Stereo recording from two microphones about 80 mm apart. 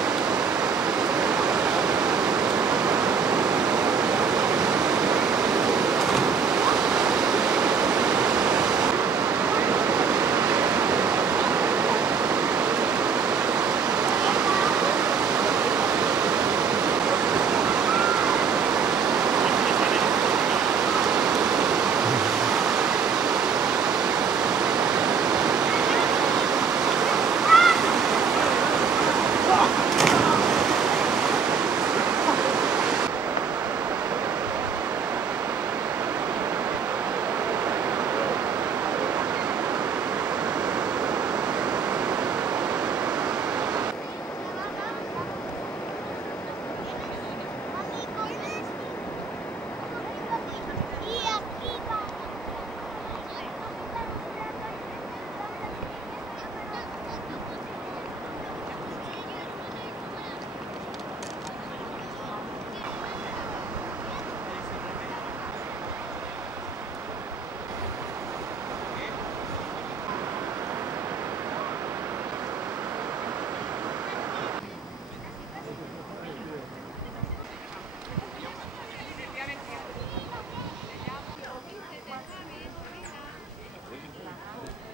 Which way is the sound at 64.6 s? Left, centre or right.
Right.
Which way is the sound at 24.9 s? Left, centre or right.
Centre.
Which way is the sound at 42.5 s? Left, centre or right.
Centre.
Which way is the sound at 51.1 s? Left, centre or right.
Centre.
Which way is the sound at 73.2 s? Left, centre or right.
Right.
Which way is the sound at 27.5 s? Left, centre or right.
Centre.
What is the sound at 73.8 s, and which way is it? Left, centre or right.
Waves, right.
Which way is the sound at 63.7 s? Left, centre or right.
Right.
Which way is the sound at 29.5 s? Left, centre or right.
Centre.